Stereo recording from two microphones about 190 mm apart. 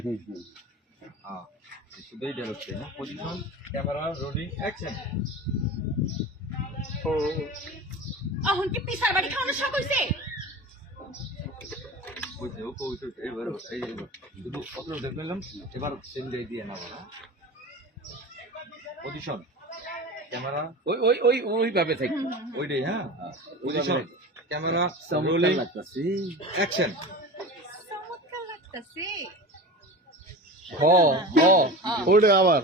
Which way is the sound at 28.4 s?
20° right (ahead or behind).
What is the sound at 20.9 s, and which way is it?
A man's voice, 60° right (ahead or behind).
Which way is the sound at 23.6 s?
60° right (ahead or behind).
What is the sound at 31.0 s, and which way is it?
Speech, 45° right (ahead or behind).